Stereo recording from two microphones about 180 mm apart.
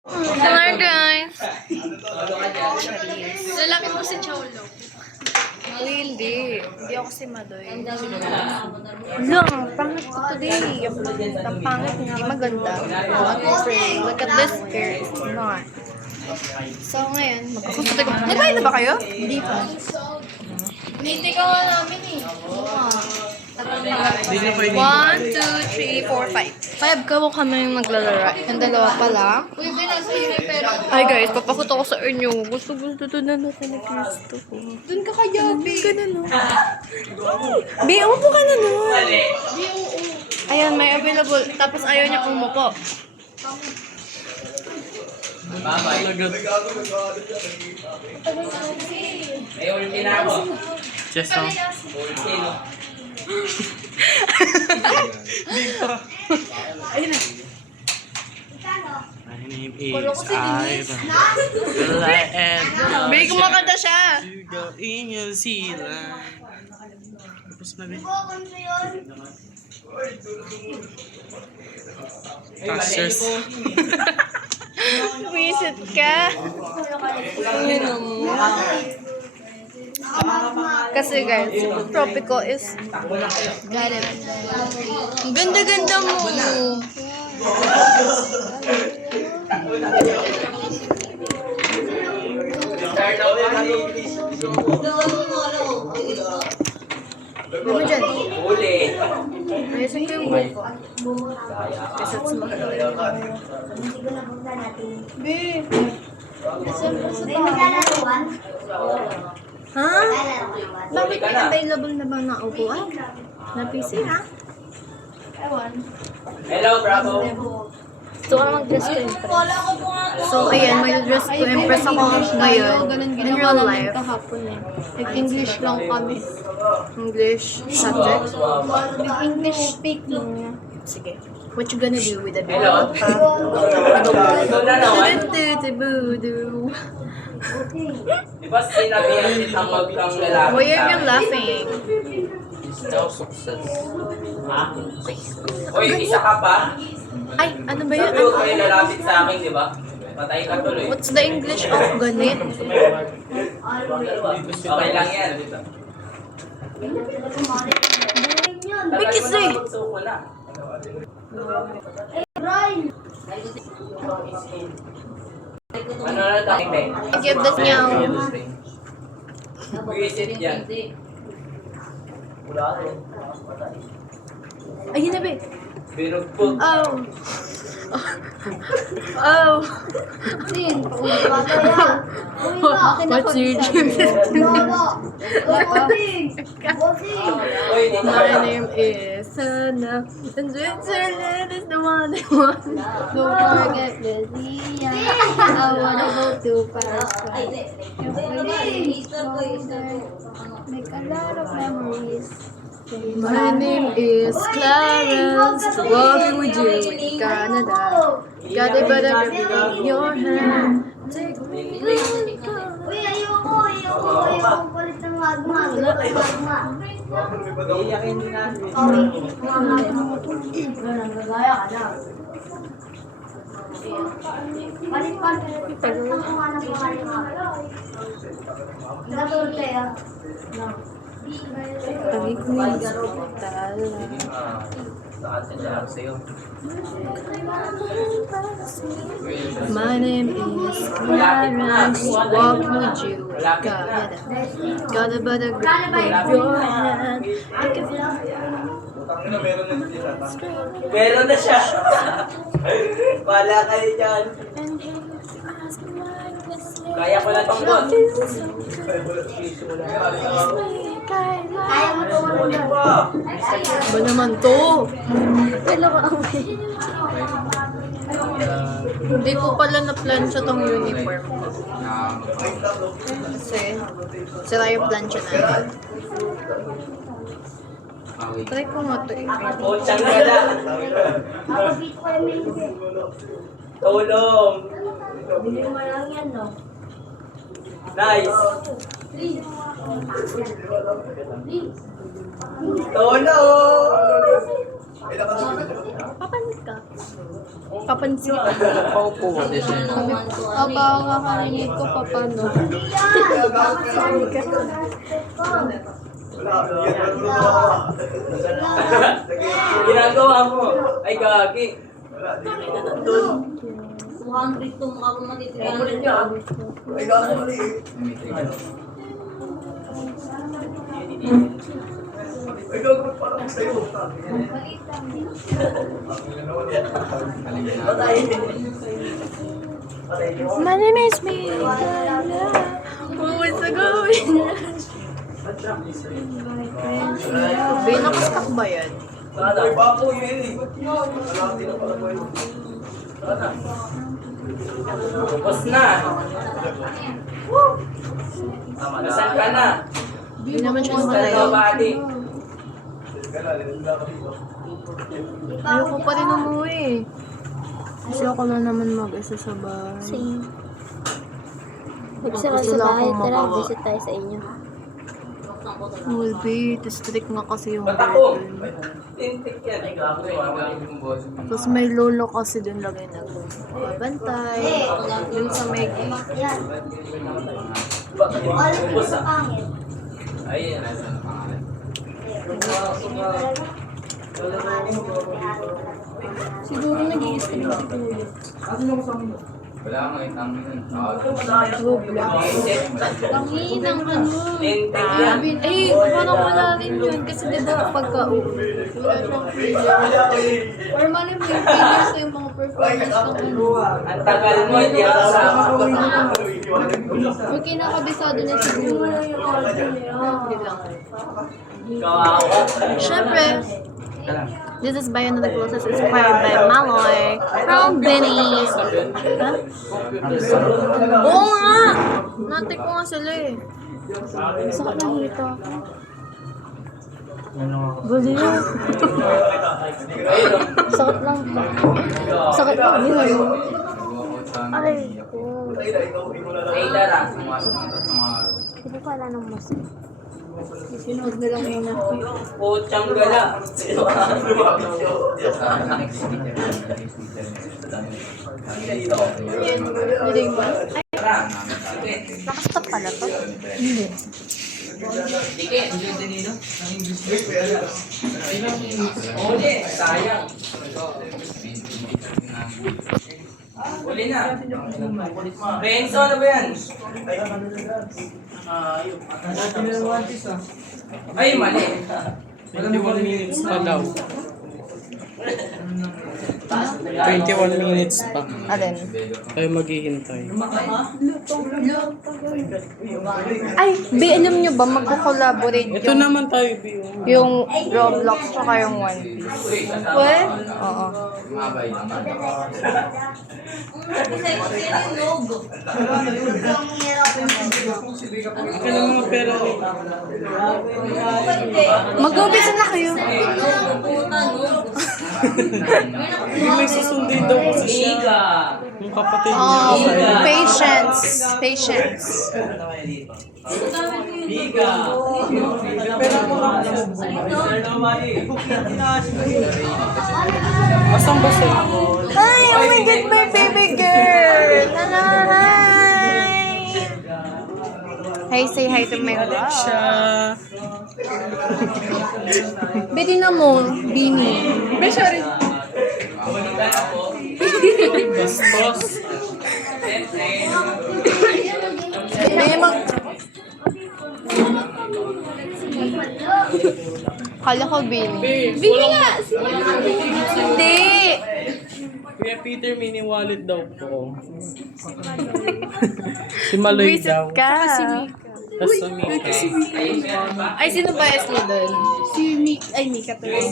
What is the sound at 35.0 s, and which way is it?
A woman's voice, 55° left (ahead or behind).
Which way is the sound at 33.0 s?
65° left (ahead or behind).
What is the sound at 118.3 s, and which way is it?
A woman's voice, 20° right (ahead or behind).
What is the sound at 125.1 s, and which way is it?
A woman's voice, 25° left (ahead or behind).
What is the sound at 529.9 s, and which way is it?
Music, 85° right.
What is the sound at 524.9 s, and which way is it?
A woman's voice, 5° right (ahead or behind).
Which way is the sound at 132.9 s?
25° left (ahead or behind).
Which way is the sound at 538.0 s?
25° left (ahead or behind).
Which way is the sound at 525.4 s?
25° right (ahead or behind).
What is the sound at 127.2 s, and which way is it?
A woman's voice, 10° left (ahead or behind).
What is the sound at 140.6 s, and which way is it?
A woman's voice, 10° left (ahead or behind).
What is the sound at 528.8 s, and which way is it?
A woman's voice, 10° right (ahead or behind).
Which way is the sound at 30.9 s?
Centre (ahead or behind).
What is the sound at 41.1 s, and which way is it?
A man's voice, 45° right (ahead or behind).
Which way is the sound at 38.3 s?
40° left (ahead or behind).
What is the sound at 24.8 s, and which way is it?
A woman's voice, 5° right (ahead or behind).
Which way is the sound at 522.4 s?
20° left (ahead or behind).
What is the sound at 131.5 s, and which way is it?
A woman's voice, 10° left (ahead or behind).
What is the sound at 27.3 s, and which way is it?
A woman's voice, 15° right (ahead or behind).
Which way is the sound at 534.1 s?
15° left (ahead or behind).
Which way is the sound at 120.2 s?
10° left (ahead or behind).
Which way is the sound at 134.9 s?
10° left (ahead or behind).